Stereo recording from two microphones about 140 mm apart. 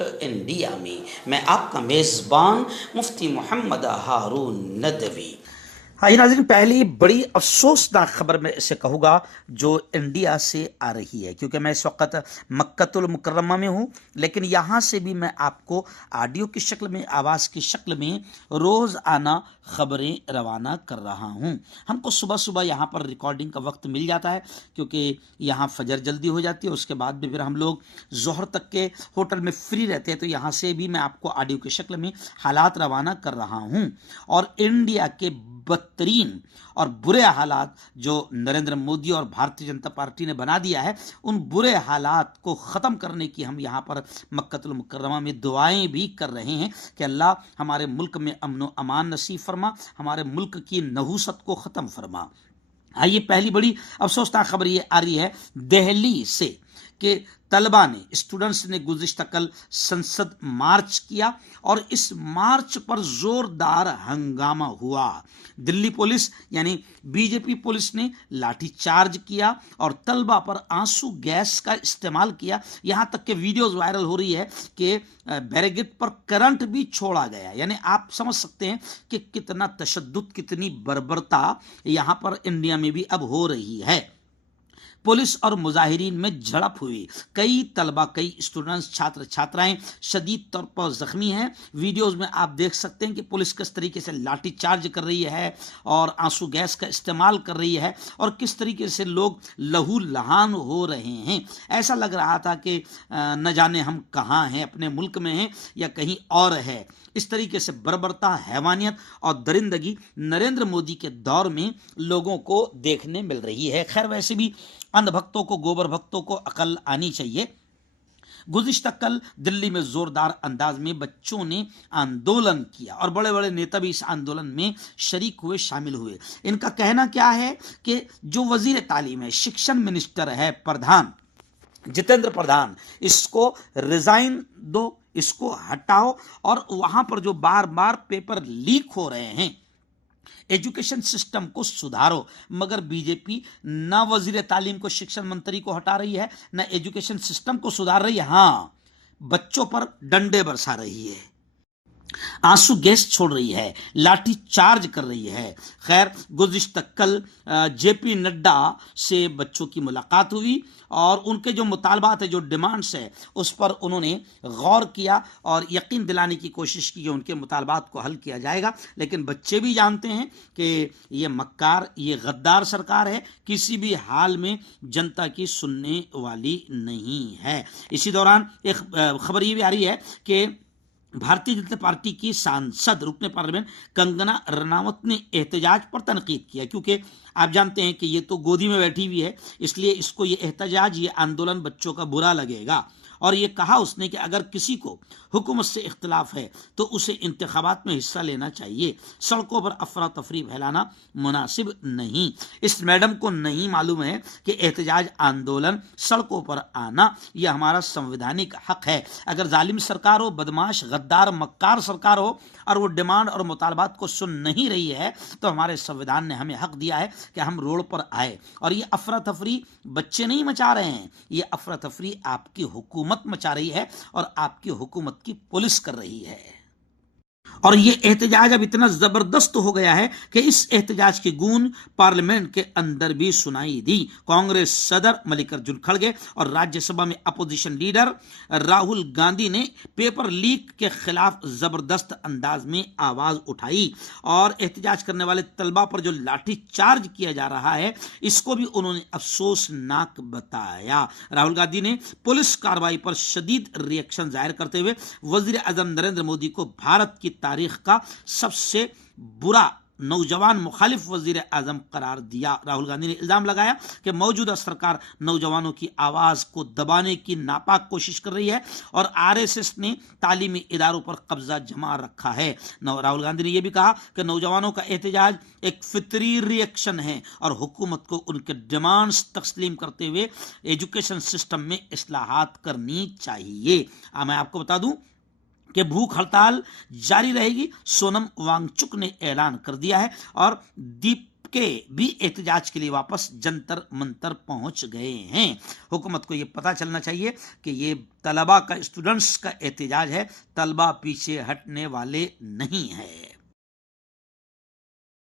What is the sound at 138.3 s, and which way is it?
Speech, 40° left (ahead or behind).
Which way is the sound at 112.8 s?
50° left (ahead or behind).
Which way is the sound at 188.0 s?
45° left (ahead or behind).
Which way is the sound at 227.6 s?
30° left (ahead or behind).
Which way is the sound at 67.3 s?
35° left (ahead or behind).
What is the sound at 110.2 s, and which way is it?
Speech, 35° left (ahead or behind).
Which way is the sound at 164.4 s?
40° left (ahead or behind).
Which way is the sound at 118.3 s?
35° left (ahead or behind).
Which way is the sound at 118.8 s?
40° left (ahead or behind).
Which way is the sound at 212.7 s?
25° left (ahead or behind).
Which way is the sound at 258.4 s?
35° left (ahead or behind).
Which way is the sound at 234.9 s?
40° left (ahead or behind).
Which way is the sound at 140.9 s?
30° left (ahead or behind).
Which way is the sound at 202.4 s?
25° left (ahead or behind).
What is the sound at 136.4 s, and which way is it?
Speech, 35° left (ahead or behind).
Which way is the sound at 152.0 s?
25° left (ahead or behind).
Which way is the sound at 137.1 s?
20° left (ahead or behind).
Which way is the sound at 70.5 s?
35° left (ahead or behind).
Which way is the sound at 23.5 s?
40° left (ahead or behind).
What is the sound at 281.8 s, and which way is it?
Speech, 35° left (ahead or behind).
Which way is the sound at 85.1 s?
35° left (ahead or behind).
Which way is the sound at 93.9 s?
30° left (ahead or behind).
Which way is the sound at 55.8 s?
45° left (ahead or behind).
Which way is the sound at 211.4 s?
35° left (ahead or behind).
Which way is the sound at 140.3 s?
25° left (ahead or behind).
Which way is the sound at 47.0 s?
25° left (ahead or behind).